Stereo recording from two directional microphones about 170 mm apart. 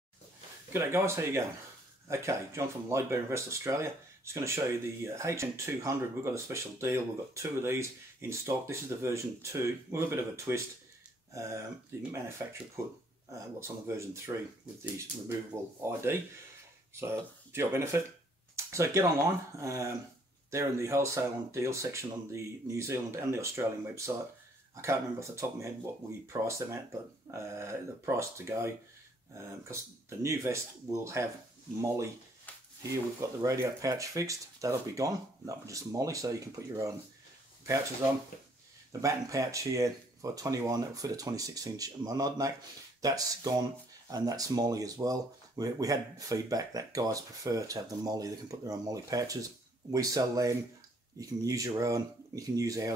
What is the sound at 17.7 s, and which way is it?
Speech, 15° right (ahead or behind).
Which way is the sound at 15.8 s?
15° right (ahead or behind).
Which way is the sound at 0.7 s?
15° right (ahead or behind).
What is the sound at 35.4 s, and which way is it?
Speech, 20° right (ahead or behind).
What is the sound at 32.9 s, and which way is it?
Speech, 20° right (ahead or behind).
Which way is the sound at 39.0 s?
20° right (ahead or behind).